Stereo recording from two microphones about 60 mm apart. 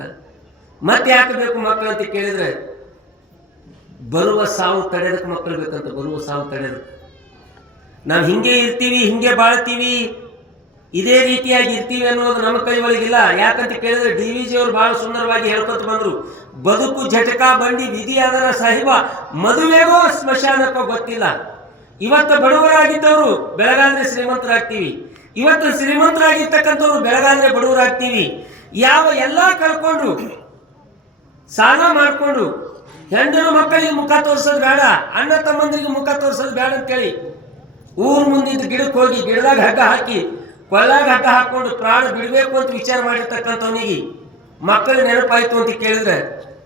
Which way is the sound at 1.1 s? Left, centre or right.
Left.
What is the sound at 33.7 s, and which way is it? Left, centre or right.
A man's voice, right.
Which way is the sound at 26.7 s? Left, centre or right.
Right.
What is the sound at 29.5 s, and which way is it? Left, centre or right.
A woman's voice, centre.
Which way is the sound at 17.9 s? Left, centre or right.
Right.